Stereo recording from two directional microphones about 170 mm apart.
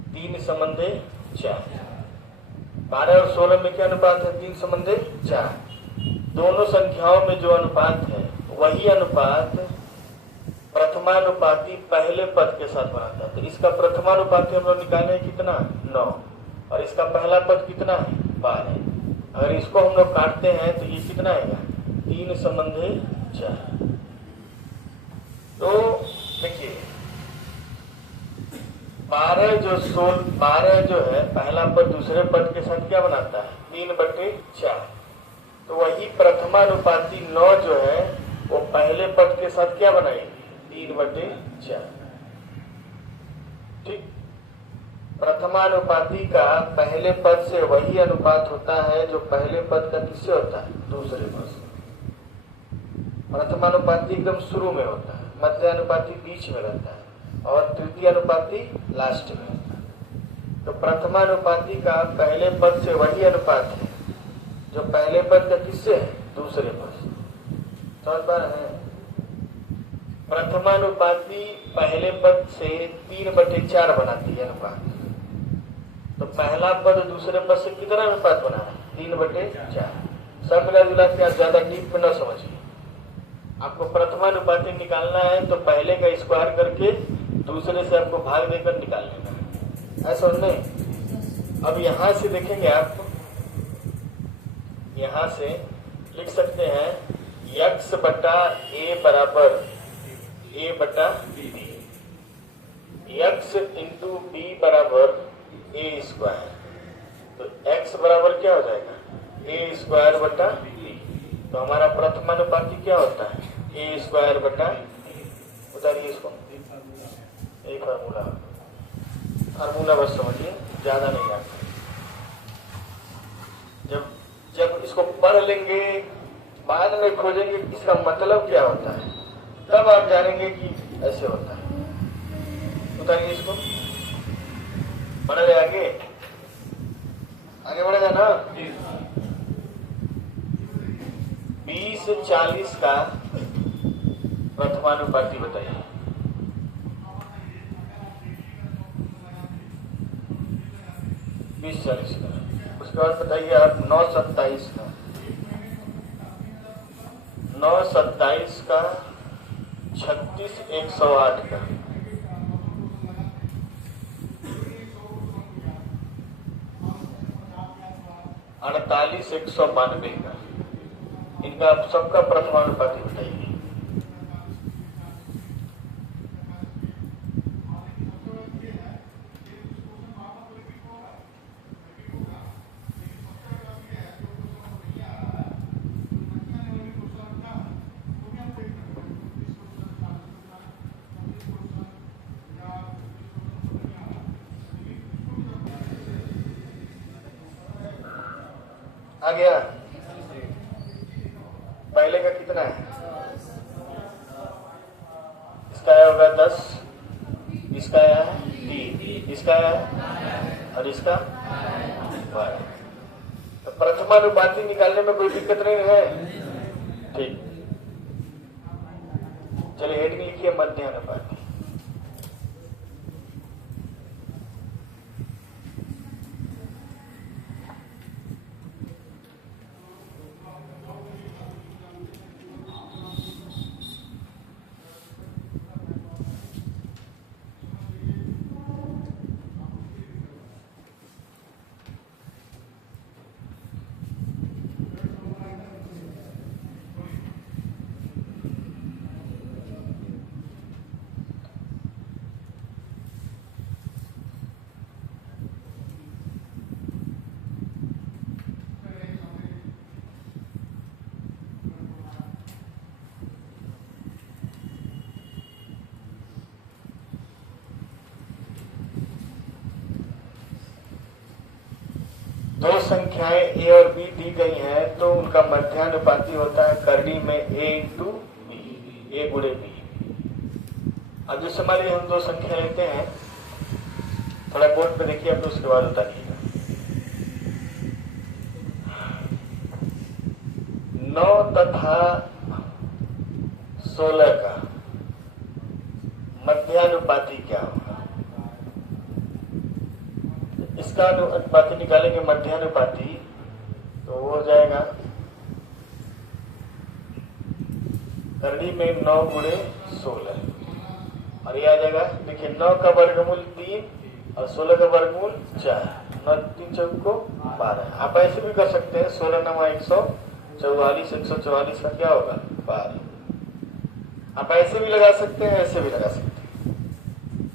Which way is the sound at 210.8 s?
25° left (ahead or behind).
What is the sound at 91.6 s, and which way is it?
Speech, 30° left (ahead or behind).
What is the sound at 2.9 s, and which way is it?
A man's voice, 30° left (ahead or behind).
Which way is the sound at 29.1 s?
30° left (ahead or behind).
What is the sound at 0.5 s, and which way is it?
A man's voice, 30° left (ahead or behind).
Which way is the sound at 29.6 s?
30° left (ahead or behind).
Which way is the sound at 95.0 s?
30° left (ahead or behind).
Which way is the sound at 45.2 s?
30° left (ahead or behind).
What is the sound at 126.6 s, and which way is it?
A man's voice, 30° left (ahead or behind).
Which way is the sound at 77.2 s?
30° left (ahead or behind).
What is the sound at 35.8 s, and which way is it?
A man's voice, 30° left (ahead or behind).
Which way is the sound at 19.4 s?
30° left (ahead or behind).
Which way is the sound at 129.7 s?
30° left (ahead or behind).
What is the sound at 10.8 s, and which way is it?
A man's voice, 30° left (ahead or behind).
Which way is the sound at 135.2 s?
30° left (ahead or behind).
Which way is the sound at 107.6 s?
30° left (ahead or behind).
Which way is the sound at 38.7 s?
30° left (ahead or behind).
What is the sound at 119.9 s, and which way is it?
A man's voice, 30° left (ahead or behind).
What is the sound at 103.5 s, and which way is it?
A man's voice, 30° left (ahead or behind).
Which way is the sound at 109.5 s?
30° left (ahead or behind).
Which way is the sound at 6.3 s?
30° left (ahead or behind).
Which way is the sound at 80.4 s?
30° left (ahead or behind).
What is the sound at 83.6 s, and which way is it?
Speech, 30° left (ahead or behind).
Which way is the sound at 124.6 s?
30° left (ahead or behind).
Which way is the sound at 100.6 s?
30° left (ahead or behind).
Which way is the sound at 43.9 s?
30° left (ahead or behind).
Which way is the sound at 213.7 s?
30° left (ahead or behind).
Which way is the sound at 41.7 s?
30° left (ahead or behind).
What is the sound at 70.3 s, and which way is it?
Speech, 30° left (ahead or behind).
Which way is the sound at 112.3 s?
30° left (ahead or behind).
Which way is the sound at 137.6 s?
30° left (ahead or behind).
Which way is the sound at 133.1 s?
30° left (ahead or behind).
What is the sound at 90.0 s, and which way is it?
Speech, 30° left (ahead or behind).